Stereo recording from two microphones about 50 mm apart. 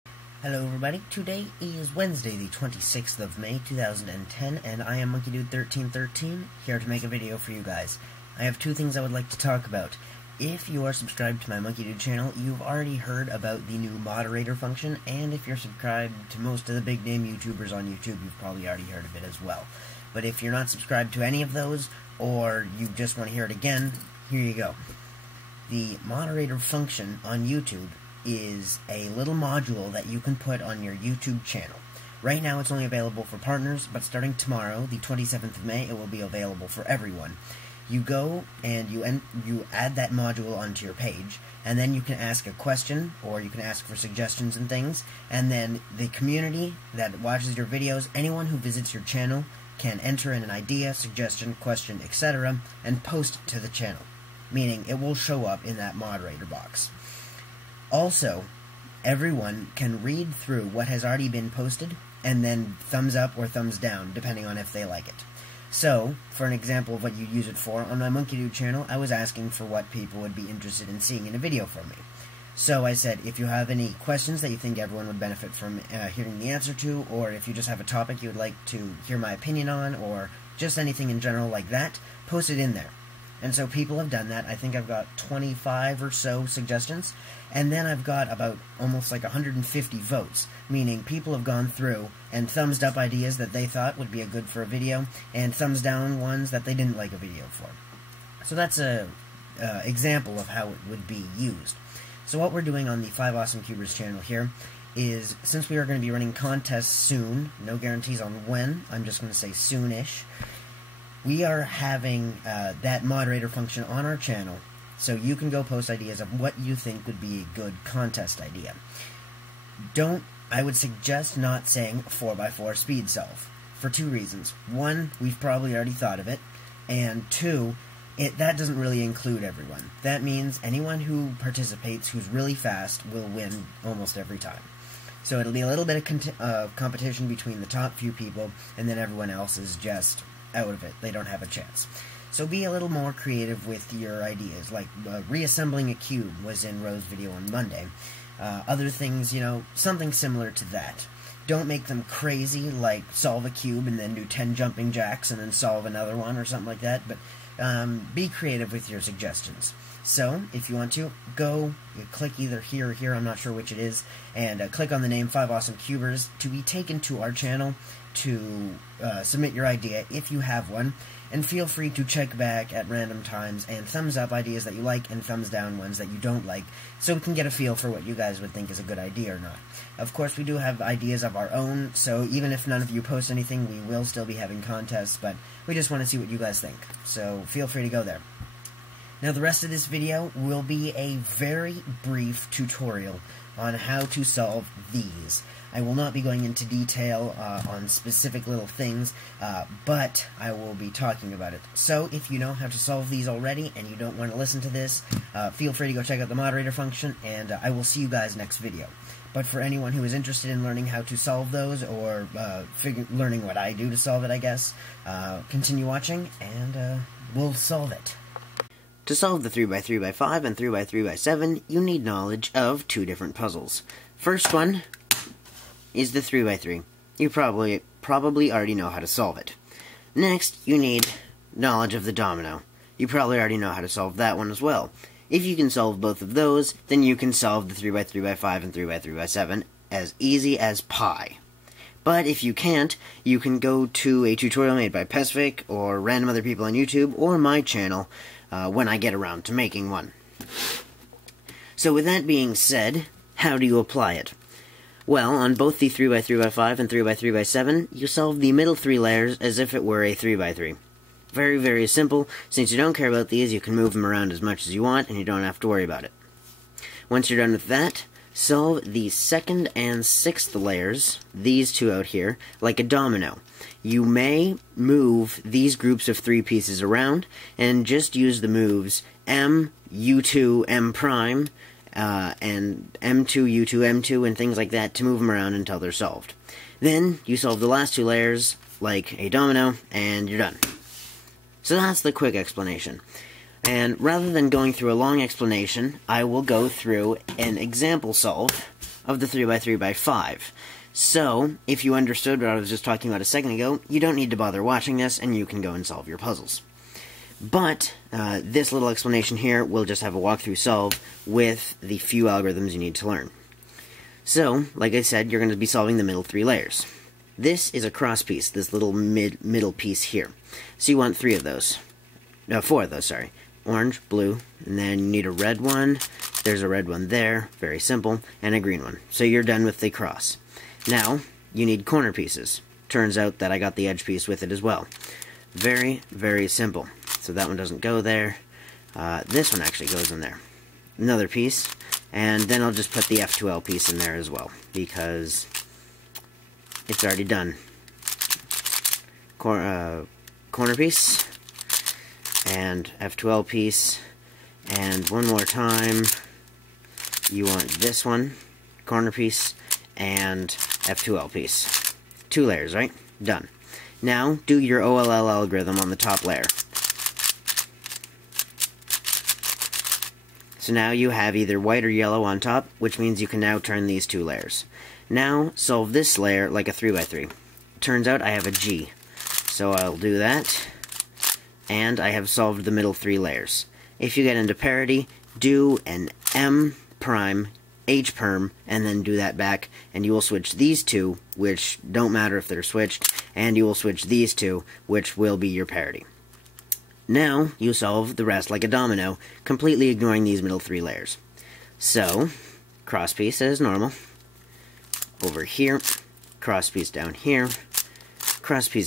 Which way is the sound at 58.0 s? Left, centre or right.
Right.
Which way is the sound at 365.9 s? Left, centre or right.
Centre.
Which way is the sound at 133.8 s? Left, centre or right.
Left.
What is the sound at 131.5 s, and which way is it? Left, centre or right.
Speech, right.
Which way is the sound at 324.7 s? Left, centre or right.
Centre.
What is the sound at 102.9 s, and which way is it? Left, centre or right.
Speech, right.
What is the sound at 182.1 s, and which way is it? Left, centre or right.
Speech, right.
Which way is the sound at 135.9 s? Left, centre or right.
Right.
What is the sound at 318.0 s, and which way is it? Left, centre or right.
Speech, centre.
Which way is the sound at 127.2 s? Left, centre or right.
Left.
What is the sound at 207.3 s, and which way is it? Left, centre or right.
Speech, right.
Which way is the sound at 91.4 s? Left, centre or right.
Right.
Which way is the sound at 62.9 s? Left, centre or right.
Right.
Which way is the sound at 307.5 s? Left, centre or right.
Left.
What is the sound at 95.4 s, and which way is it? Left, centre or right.
Speech, right.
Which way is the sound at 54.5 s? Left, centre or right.
Left.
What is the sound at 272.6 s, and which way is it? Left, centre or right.
Speech, centre.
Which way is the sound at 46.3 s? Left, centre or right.
Left.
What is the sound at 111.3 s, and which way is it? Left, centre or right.
Speech, right.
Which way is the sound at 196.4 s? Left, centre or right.
Right.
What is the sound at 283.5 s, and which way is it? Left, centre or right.
Speech, centre.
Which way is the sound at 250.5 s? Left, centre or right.
Centre.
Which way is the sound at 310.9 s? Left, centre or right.
Centre.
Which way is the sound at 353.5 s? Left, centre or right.
Centre.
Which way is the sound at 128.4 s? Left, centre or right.
Right.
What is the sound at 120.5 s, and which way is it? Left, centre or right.
Speech, right.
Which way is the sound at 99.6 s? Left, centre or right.
Right.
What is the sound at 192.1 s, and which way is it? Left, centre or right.
Speech, right.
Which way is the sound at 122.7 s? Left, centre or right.
Right.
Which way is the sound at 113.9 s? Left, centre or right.
Right.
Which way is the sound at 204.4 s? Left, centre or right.
Right.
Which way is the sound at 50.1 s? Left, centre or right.
Right.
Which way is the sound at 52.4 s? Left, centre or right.
Right.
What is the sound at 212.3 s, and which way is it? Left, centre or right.
Speech, right.